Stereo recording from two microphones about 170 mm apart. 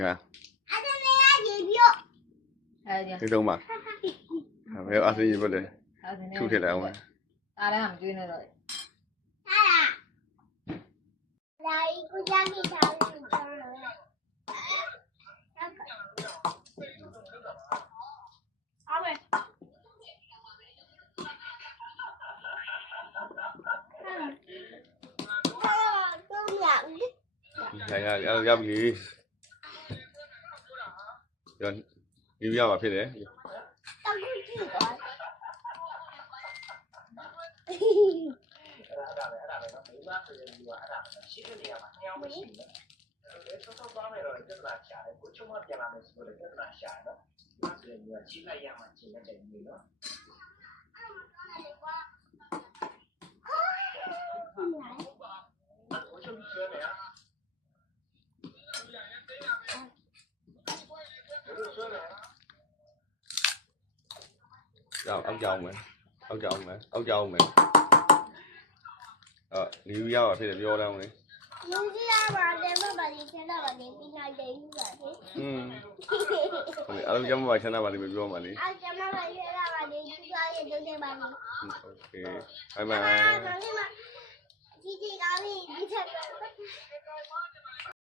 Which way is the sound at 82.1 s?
10° left (ahead or behind).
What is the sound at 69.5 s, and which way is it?
Speech, 15° left (ahead or behind).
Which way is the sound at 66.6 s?
15° left (ahead or behind).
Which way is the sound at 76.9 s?
10° left (ahead or behind).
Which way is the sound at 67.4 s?
45° left (ahead or behind).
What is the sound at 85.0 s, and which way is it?
A child's voice, 20° right (ahead or behind).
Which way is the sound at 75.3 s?
10° left (ahead or behind).